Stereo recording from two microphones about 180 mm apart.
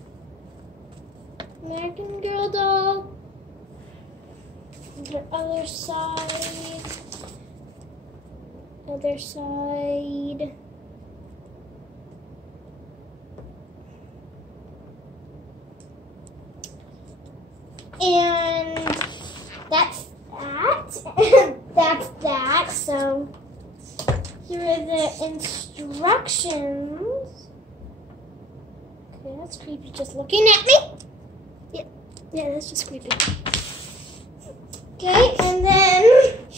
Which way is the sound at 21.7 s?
20° right (ahead or behind).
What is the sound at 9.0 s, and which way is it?
Child singing, 40° right (ahead or behind).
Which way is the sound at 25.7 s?
20° right (ahead or behind).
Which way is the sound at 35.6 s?
20° right (ahead or behind).